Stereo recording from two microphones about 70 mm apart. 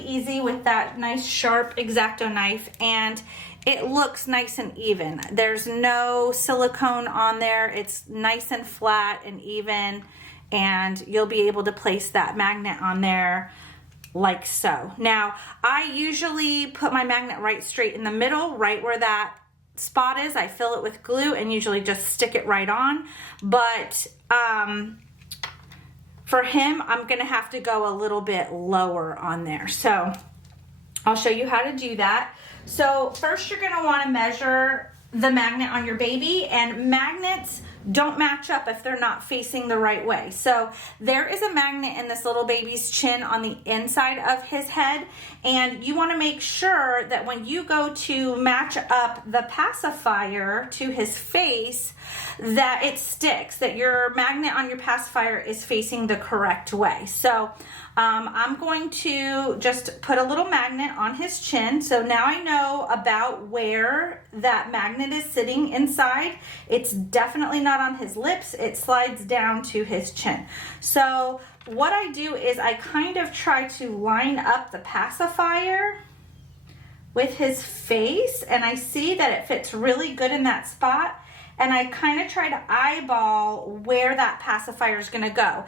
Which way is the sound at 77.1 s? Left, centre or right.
Right.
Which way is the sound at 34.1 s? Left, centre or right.
Centre.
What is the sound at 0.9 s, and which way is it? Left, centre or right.
A woman's voice, right.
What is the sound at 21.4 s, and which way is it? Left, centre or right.
A woman's voice, right.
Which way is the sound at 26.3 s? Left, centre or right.
Right.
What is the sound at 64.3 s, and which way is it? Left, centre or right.
A woman's voice, right.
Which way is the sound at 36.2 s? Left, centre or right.
Right.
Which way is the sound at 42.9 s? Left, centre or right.
Right.